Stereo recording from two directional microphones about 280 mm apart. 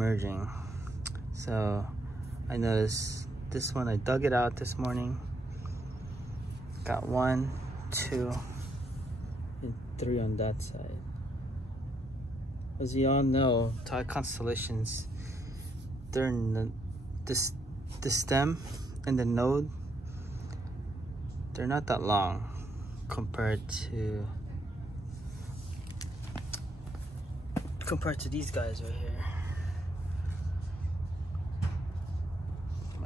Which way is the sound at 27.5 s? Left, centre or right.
Centre.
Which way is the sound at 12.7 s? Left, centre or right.
Left.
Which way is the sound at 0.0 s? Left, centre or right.
Centre.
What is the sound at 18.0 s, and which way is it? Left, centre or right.
Speech, centre.